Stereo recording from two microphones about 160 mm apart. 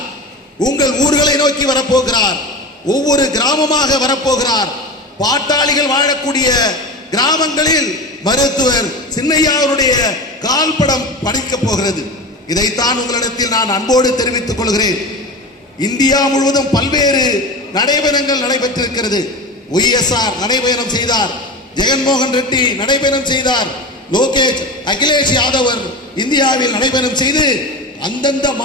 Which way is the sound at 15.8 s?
25° left (ahead or behind).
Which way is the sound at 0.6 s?
25° left (ahead or behind).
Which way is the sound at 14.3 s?
25° left (ahead or behind).